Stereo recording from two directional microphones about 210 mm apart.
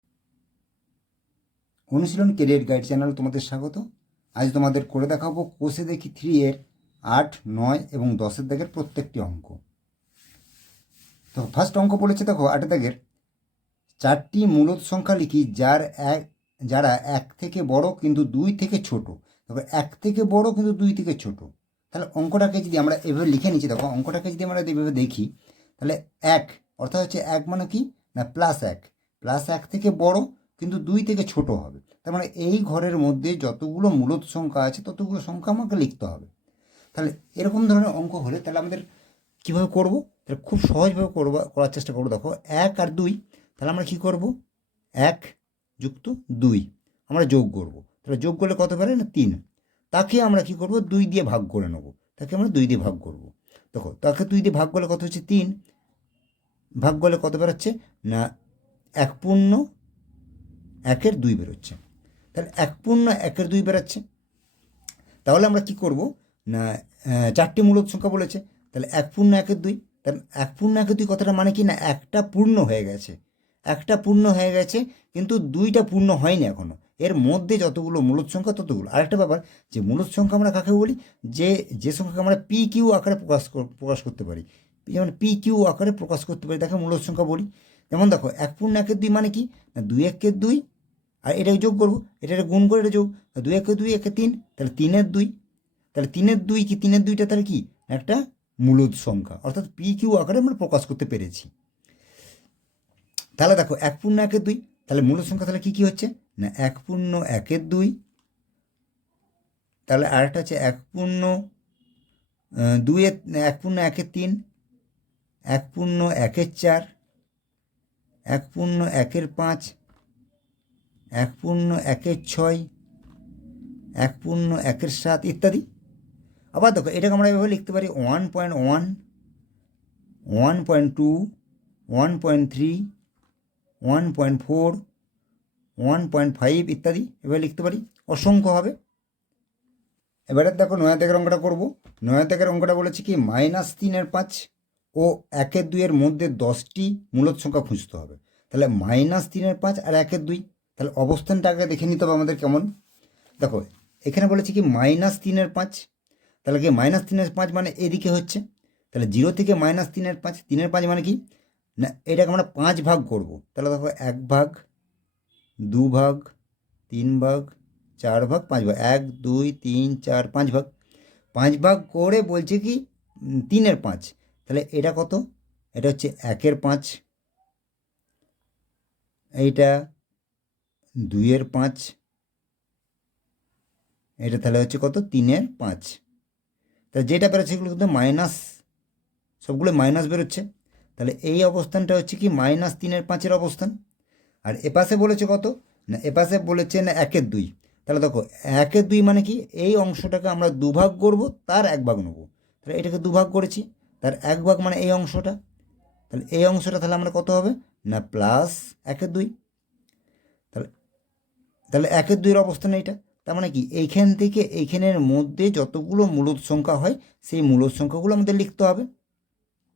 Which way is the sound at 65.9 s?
40° left (ahead or behind).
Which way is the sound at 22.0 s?
20° left (ahead or behind).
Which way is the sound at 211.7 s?
35° left (ahead or behind).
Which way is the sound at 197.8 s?
40° left (ahead or behind).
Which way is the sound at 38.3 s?
35° left (ahead or behind).